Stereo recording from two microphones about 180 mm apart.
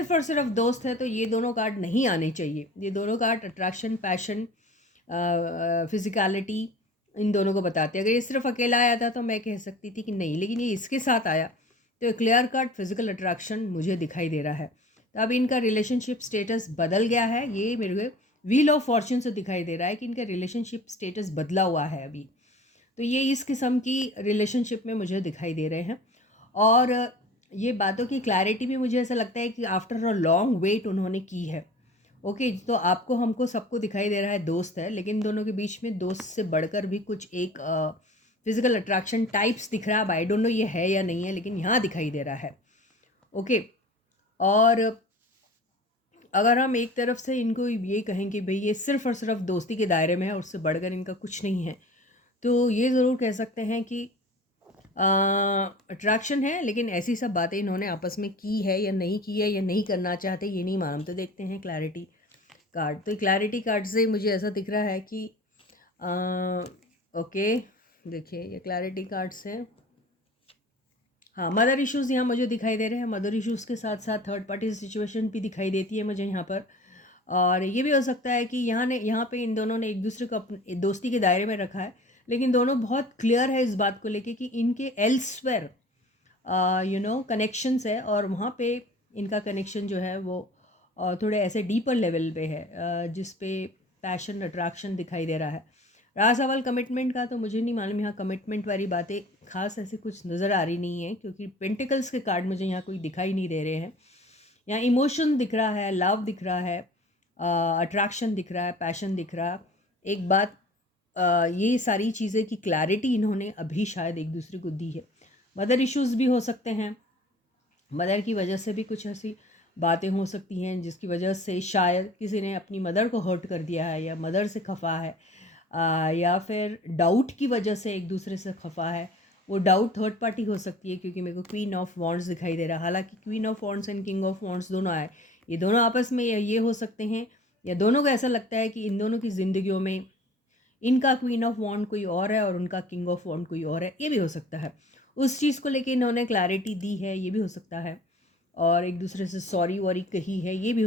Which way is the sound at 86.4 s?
40° left (ahead or behind).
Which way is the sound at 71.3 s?
50° left (ahead or behind).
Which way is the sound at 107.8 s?
40° left (ahead or behind).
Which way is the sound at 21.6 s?
40° left (ahead or behind).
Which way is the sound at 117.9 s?
40° left (ahead or behind).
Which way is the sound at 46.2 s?
45° left (ahead or behind).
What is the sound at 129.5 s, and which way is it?
Speech, 40° left (ahead or behind).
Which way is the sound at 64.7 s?
50° left (ahead or behind).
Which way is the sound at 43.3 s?
45° left (ahead or behind).